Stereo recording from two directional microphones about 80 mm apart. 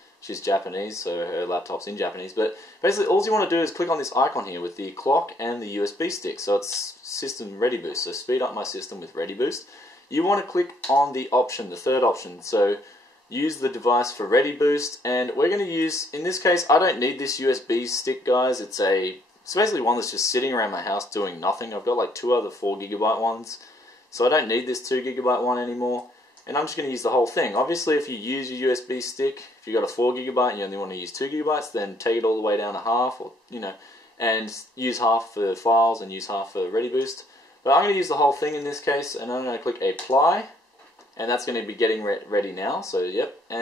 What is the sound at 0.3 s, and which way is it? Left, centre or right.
Speech, left.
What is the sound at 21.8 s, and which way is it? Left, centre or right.
Speech, left.